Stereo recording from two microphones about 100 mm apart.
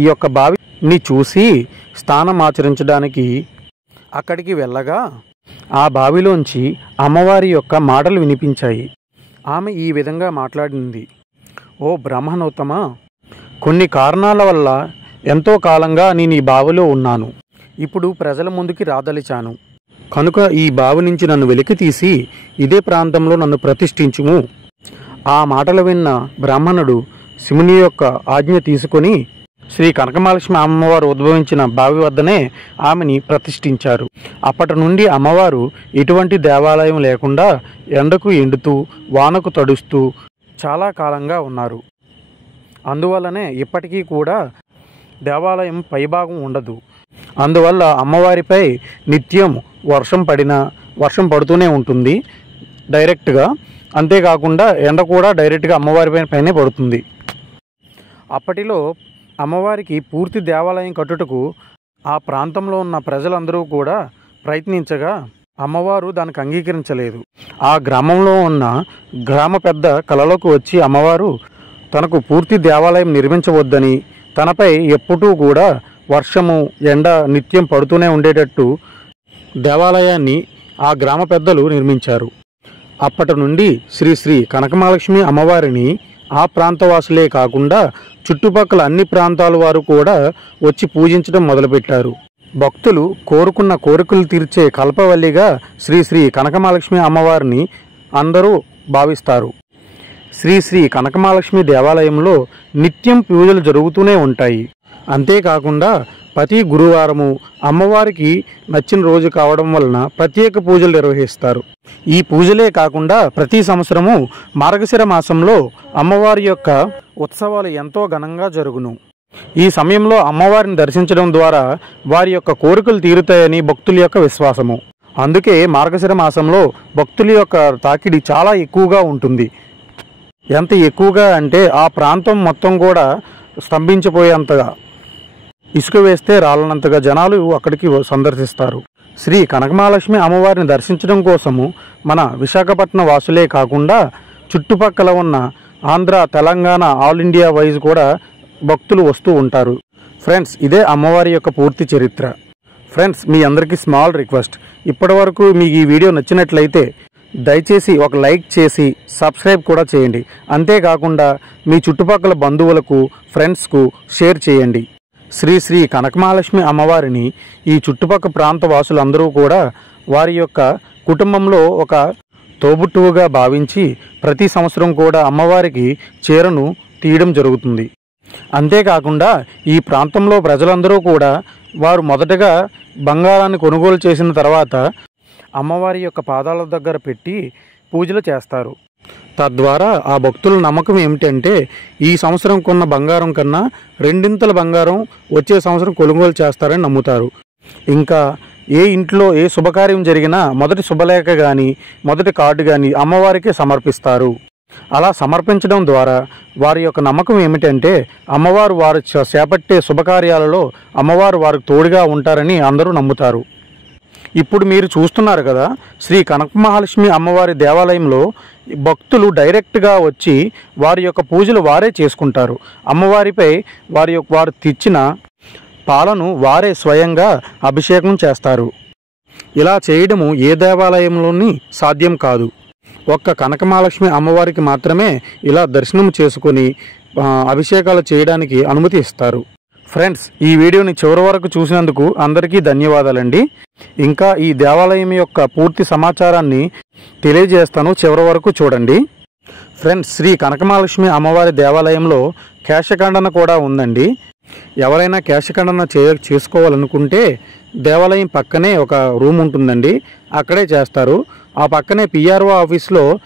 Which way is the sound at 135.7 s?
20° right (ahead or behind).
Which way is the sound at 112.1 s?
25° right (ahead or behind).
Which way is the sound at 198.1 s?
25° right (ahead or behind).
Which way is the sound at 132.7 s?
10° right (ahead or behind).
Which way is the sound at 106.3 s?
35° right (ahead or behind).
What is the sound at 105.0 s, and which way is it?
Speech, 40° right (ahead or behind).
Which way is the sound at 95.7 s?
30° right (ahead or behind).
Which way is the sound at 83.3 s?
25° right (ahead or behind).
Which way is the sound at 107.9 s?
40° right (ahead or behind).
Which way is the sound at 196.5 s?
50° right (ahead or behind).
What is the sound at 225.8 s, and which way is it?
Speech, 35° right (ahead or behind).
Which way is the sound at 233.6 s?
35° right (ahead or behind).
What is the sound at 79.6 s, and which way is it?
Speech, 50° right (ahead or behind).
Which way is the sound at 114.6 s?
25° right (ahead or behind).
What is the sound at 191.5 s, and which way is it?
Speech, 40° right (ahead or behind).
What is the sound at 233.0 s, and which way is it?
Speech, 45° right (ahead or behind).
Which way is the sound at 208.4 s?
15° right (ahead or behind).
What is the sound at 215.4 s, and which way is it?
Speech, 30° right (ahead or behind).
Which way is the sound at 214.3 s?
20° right (ahead or behind).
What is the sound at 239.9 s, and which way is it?
Speech, 20° right (ahead or behind).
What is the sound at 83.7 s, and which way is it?
A man's voice, 40° right (ahead or behind).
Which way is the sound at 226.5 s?
25° right (ahead or behind).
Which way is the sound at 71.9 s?
25° right (ahead or behind).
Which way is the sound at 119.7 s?
20° right (ahead or behind).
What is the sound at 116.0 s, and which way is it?
Speech, 10° right (ahead or behind).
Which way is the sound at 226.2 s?
15° right (ahead or behind).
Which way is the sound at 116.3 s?
20° right (ahead or behind).